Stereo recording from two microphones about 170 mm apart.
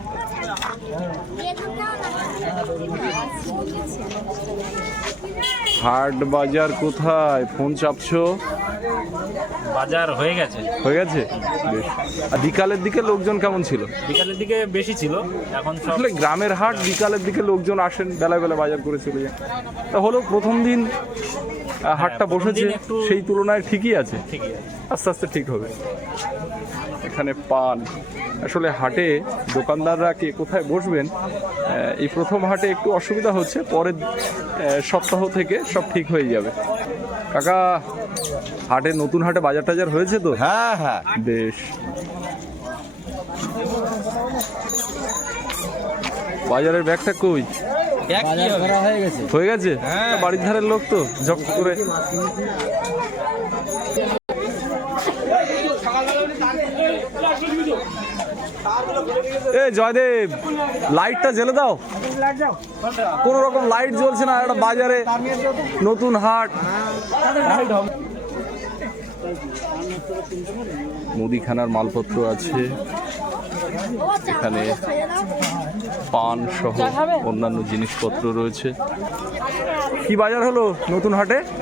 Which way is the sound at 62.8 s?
20° right (ahead or behind).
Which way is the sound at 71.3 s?
15° right (ahead or behind).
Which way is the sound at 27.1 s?
Centre (ahead or behind).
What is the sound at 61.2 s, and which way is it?
A man's voice, 15° right (ahead or behind).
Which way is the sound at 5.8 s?
5° left (ahead or behind).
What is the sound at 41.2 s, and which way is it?
Speech, 10° right (ahead or behind).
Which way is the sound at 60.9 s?
15° right (ahead or behind).